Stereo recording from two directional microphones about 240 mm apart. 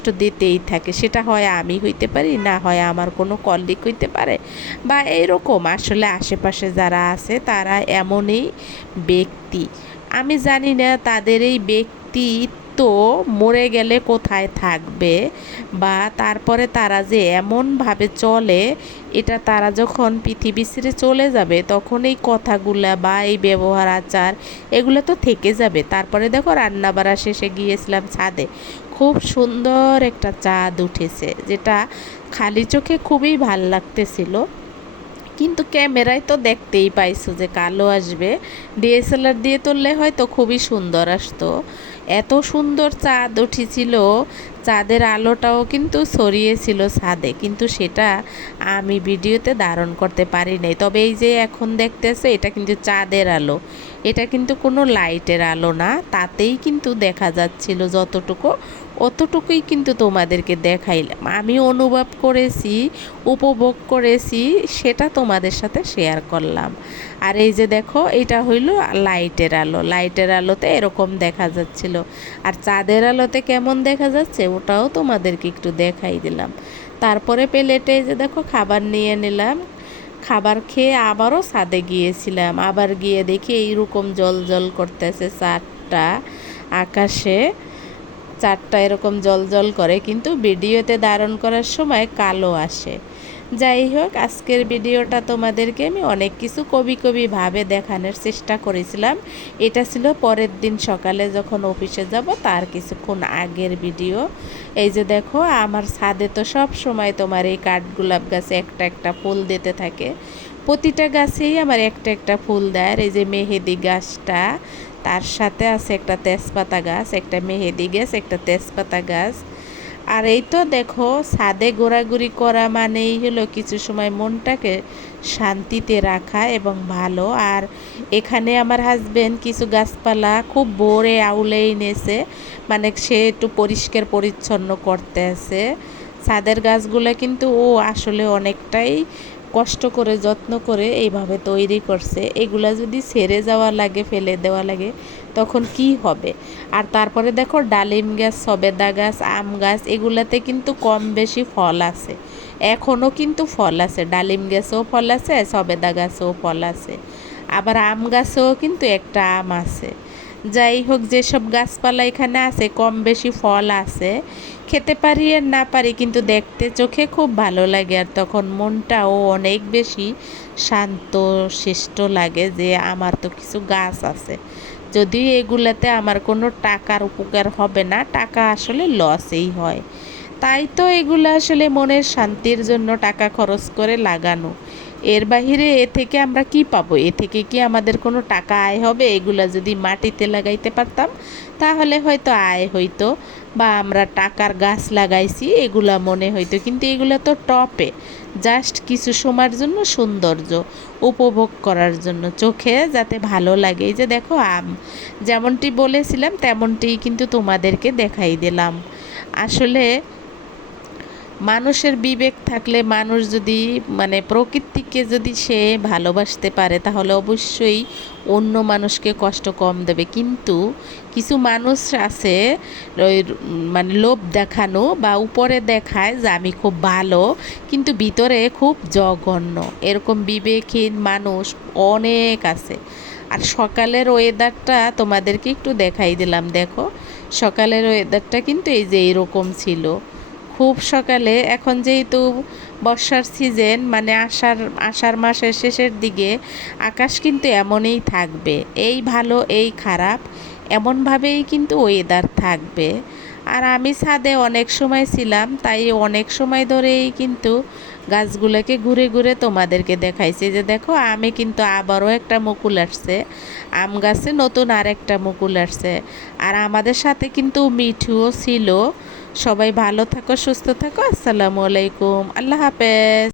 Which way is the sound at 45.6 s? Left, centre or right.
Left.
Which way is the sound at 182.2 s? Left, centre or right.
Left.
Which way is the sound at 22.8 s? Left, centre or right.
Left.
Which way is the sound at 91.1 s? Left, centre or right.
Left.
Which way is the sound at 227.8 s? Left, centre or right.
Left.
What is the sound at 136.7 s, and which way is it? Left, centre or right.
A woman's voice, left.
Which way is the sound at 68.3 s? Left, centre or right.
Left.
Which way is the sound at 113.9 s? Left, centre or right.
Left.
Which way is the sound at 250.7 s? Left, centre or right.
Left.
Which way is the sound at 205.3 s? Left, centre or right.
Left.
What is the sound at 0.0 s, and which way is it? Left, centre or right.
Speech, left.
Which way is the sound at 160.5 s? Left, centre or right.
Left.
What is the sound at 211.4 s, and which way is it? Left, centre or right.
Speech, left.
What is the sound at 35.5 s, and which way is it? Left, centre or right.
Speech, left.